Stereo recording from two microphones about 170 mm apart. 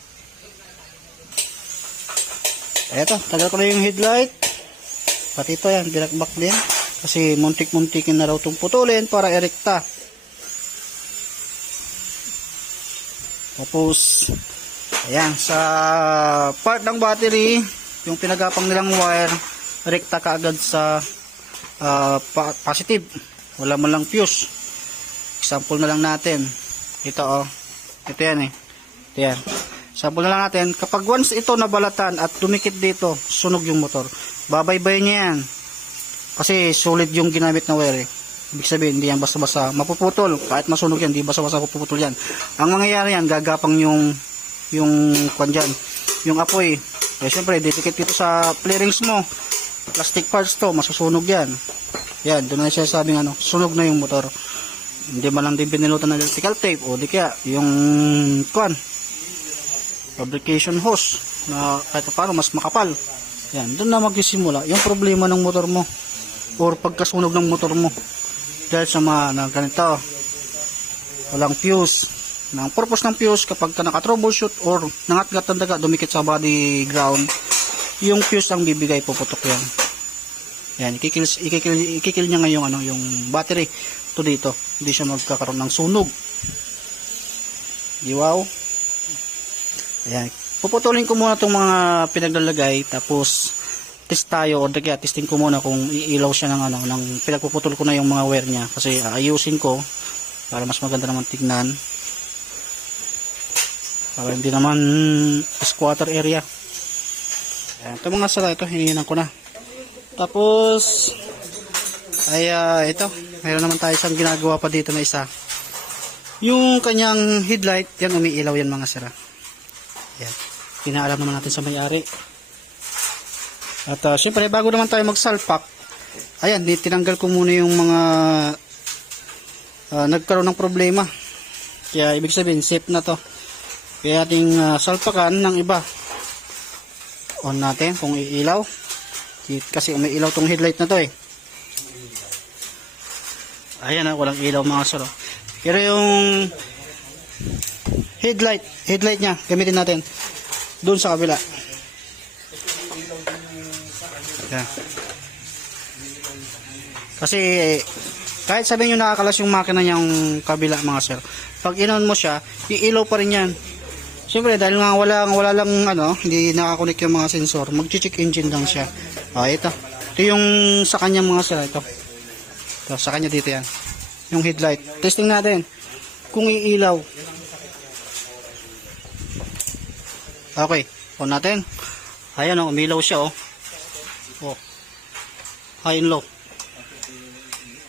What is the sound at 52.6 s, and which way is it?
Speech, 20° left (ahead or behind).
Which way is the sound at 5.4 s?
15° left (ahead or behind).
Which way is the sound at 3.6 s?
20° left (ahead or behind).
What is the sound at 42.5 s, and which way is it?
Speech, 10° left (ahead or behind).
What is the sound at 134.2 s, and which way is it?
Speech, 30° left (ahead or behind).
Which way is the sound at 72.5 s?
5° left (ahead or behind).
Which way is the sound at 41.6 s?
10° right (ahead or behind).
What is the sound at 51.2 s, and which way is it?
Speech, 20° left (ahead or behind).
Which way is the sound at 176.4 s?
45° left (ahead or behind).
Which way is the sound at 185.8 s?
40° left (ahead or behind).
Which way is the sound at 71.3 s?
15° left (ahead or behind).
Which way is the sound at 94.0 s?
10° left (ahead or behind).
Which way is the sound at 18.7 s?
5° left (ahead or behind).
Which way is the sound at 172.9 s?
5° left (ahead or behind).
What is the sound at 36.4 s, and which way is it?
Speech, 20° left (ahead or behind).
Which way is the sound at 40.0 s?
15° left (ahead or behind).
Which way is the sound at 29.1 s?
25° left (ahead or behind).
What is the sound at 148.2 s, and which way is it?
Speech, 20° left (ahead or behind).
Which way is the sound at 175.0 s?
30° left (ahead or behind).